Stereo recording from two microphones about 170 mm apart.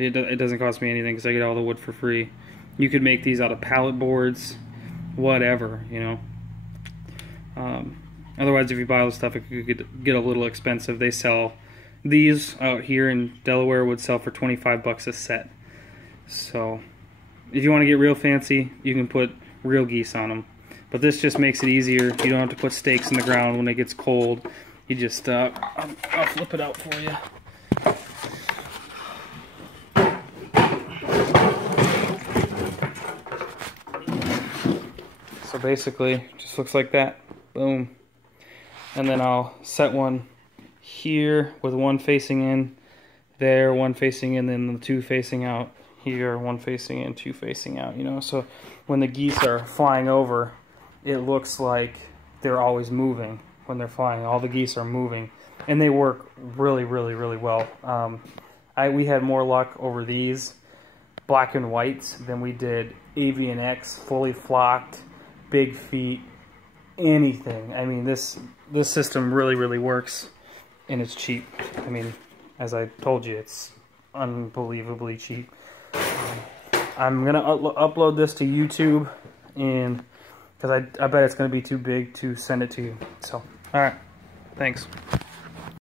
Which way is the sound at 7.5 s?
25° right (ahead or behind).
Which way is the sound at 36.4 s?
10° right (ahead or behind).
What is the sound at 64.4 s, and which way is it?
Speech, 15° right (ahead or behind).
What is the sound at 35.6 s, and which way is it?
Speech, 20° right (ahead or behind).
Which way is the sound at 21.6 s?
15° right (ahead or behind).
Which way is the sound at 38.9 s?
5° left (ahead or behind).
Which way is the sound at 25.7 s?
5° right (ahead or behind).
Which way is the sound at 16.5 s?
20° right (ahead or behind).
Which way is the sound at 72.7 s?
15° right (ahead or behind).